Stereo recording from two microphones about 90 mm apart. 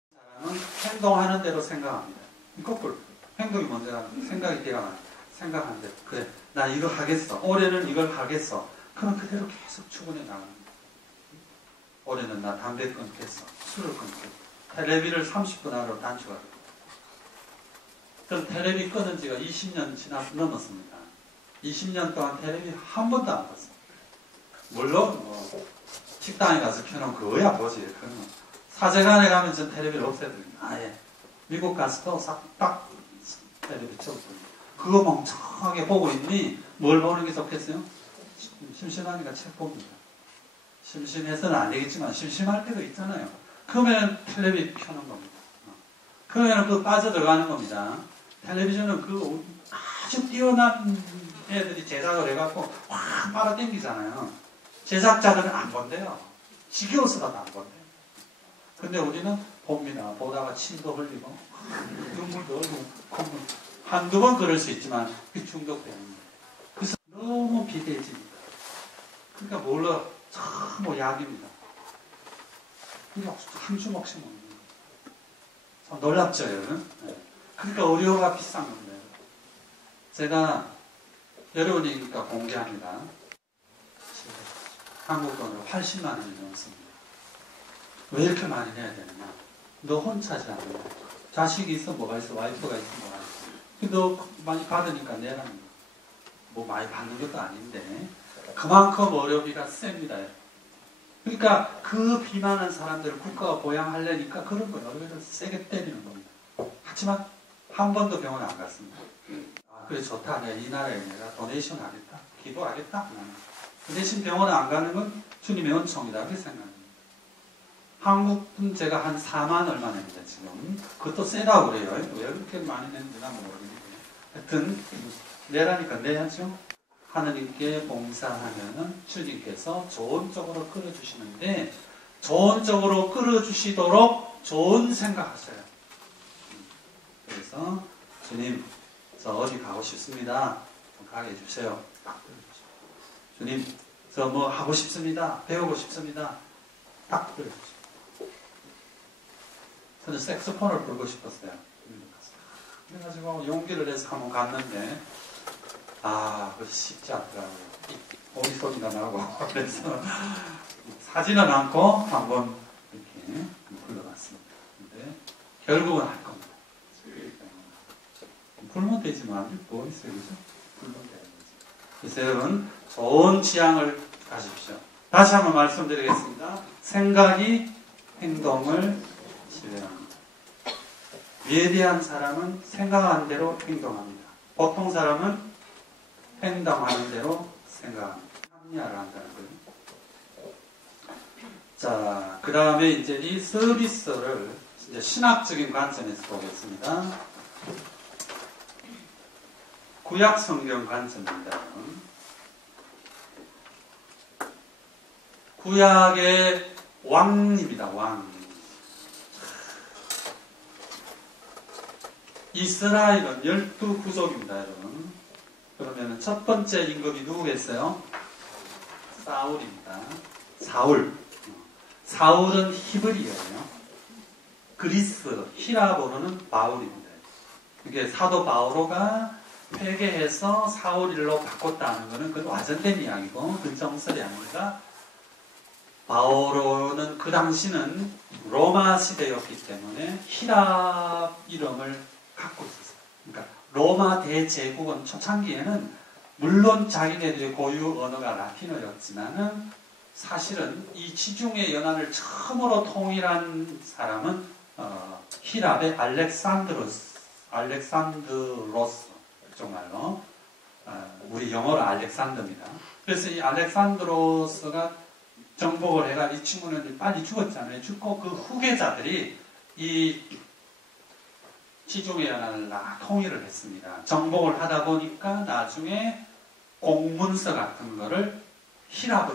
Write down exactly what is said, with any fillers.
사람은 행동하는 대로 생각합니다. 거꾸로. 행동이 먼저 생각이 뒤가 나요. 생각하는데 그래 나 이거 하겠어. 올해는 이걸 하겠어. 그럼 그대로 계속 추구해 나갑니다. 올해는 나 담배 끊겠어. 술을 끊겠어. 텔레비를 삼십 분 하루 단축하고. 그럼 텔레비 끊은 지가 이십 년 지나 넘었습니다. 이십 년 동안 텔레비 한 번도 안 봤어요. 물론 뭐 식당에 가서 켜놓으면 그거야 보지. 그러면 사제관에 가면 전 텔레비를 없애드립니다. 아예. 미국 가서도 싹 딱 텔레비 쳐버립니다. 그거 멍청하게 보고 있니? 뭘 보는 게 좋겠어요? 심심하니까 책 봅니다. 심심해서는 아니겠지만 심심할 때도 있잖아요. 그러면 텔레비 켜는 겁니다. 그러면 그 빠져들어가는 겁니다. 텔레비전은 그 아주 뛰어난 애들이 제작을 해갖고 확 빨아당기잖아요. 제작자들은 안 본대요. 지겨워서라도 안 본대요. 근데 우리는 봅니다. 보다가 침도 흘리고 눈물도 흘리고 콧물 한두 번 그럴 수 있지만 그 중독되는 거예요. 그래서 너무 비대해집니다. 그러니까 몰라 참 약입니다. 그냥 한 주먹씩 먹는 거예요. 참 놀랍죠, 여러분? 네. 그러니까 의료가 비싼 겁니다. 제가 여러분이니까 공개합니다. 한국 돈으로 팔십만 원이 넘습니다. 왜 이렇게 많이 내야 되느냐? 너 혼자지 않느냐? 자식이 있어 뭐가 있어? 와이프가 있어 뭐가 있어? 너 많이 받으니까 내라는 거. 뭐 많이 받는 것도 아닌데 그만큼 의료비가 셉니다. 그러니까 그 비만한 사람들을 국가가 보양하려니까 그런 거예요. 의료비를 세게 때리는 겁니다. 하지만 한 번도 병원 안 갔습니다. 아, 그래 좋다. 내가 이 나라에 내가 도네이션 하겠다. 기도하겠다. 그 대신 병원에 안 가는 건 주님의 은총이다. 그렇게 생각합니다. 한국은 제가 한 사만 얼마 냅니다. 지금. 그것도 세다고 그래요. 왜 그렇게 많이 내는지 난 모르겠는데. 하여튼 내라니까 내야죠. 하느님께 봉사하면은 주님께서 좋은 쪽으로 끌어주시는데 좋은 쪽으로 끌어주시도록 좋은 생각하세요. 그래서 주님 저 어디 가고 싶습니다. 가게 해주세요. 딱 들어주세요. 주님 저 뭐 하고 싶습니다. 배우고 싶습니다. 딱 들어주세요. 저는 색소폰을 불고 싶었어요. 그래가지고 용기를 내서 한번 갔는데 아, 그것이 쉽지 않더라고요. 오리 소리가 나고 그래서 사지는 않고 한번 이렇게 불러봤습니다. 근데 결국은 할 겁니다. 불면 되지만 뭐 있어요, 그죠? 불면 돼야지. 그래서 여러분 좋은 지향을 가십시오. 다시 한번 말씀드리겠습니다. 생각이 행동을 지배합니다. 위대한 사람은 생각하는 대로 행동합니다. 보통 사람은 행동하는 대로 생각합니다. 합리화를 한다는 거예요. 자, 그 다음에 이제 이 서비스를 이제 신학적인 관점에서 보겠습니다. 구약 성경 관점입니다. 구약의 왕입니다. 왕. 이스라엘은 열두 부족입니다, 여러분. 그러면 첫 번째 임금이 누구겠어요? 사울입니다. 사울. 사울은 히브리어예요. 그리스, 히라보로는 바울입니다. 이게 사도 바오로가 회개해서 사울일로 바꿨다는 것은 그건 와전된 이야기고 그 정설이 아닙니다. 바오로는 그 당시는 로마 시대였기 때문에 히라 이름을 갖고 있었어요. 그러니까 로마 대제국은 초창기에는 물론 자기네들의 고유 언어가 라틴어였지만은 사실은 이 지중해 연안을 처음으로 통일한 사람은 어, 히랍의 알렉산드로스, 알렉산드로스 정말로 어, 우리 영어로 알렉산더입니다. 그래서 이 알렉산드로스가 정복을 해가 이 친구는 빨리 죽었잖아요. 죽고 그 후계자들이 이 지중해 연안을 통일을 했습니다. 정복을 하다 보니까 나중에 공문서 같은 거를 히랍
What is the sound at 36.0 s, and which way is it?
A man's voice, 20° left (ahead or behind).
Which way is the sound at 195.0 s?
20° left (ahead or behind).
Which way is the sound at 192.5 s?
20° left (ahead or behind).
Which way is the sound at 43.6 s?
20° left (ahead or behind).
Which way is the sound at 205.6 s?
20° left (ahead or behind).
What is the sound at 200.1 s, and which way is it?
A man's voice, 20° left (ahead or behind).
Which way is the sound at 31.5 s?
20° left (ahead or behind).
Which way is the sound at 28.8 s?
20° left (ahead or behind).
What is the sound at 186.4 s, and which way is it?
A man's voice, 20° left (ahead or behind).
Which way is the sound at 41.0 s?
20° left (ahead or behind).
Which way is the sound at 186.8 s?
10° left (ahead or behind).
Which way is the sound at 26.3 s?
20° left (ahead or behind).